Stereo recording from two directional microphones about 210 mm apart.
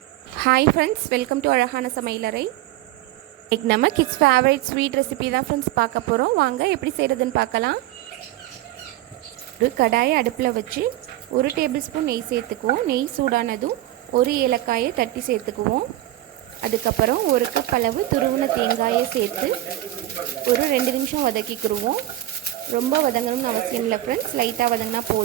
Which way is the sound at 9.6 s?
45° right (ahead or behind).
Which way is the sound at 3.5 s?
50° right (ahead or behind).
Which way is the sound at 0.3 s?
50° right (ahead or behind).